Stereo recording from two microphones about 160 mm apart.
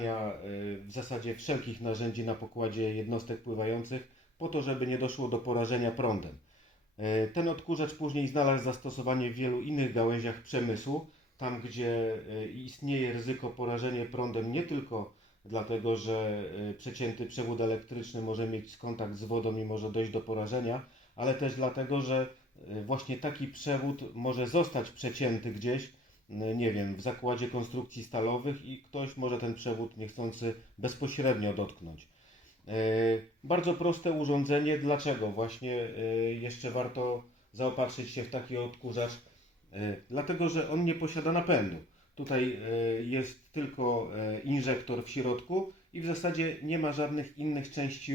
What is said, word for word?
w zasadzie wszelkich narzędzi na pokładzie jednostek pływających po to, żeby nie doszło do porażenia prądem. Ten odkurzacz później znalazł zastosowanie w wielu innych gałęziach przemysłu, tam gdzie istnieje ryzyko porażenia prądem nie tylko dlatego, że przecięty przewód elektryczny może mieć kontakt z wodą i może dojść do porażenia, ale też dlatego, że właśnie taki przewód może zostać przecięty gdzieś, nie wiem, w zakładzie konstrukcji stalowych i ktoś może ten przewód niechcący bezpośrednio dotknąć. Bardzo proste urządzenie. Dlaczego? Właśnie jeszcze warto zaopatrzyć się w taki odkurzacz, dlatego że on nie posiada napędu. Tutaj jest tylko injektor w środku i w zasadzie nie ma żadnych innych części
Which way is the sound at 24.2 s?
50° left (ahead or behind).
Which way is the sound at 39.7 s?
45° left (ahead or behind).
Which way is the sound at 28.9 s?
40° left (ahead or behind).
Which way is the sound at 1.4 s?
50° left (ahead or behind).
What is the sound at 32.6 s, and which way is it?
Speech, 50° left (ahead or behind).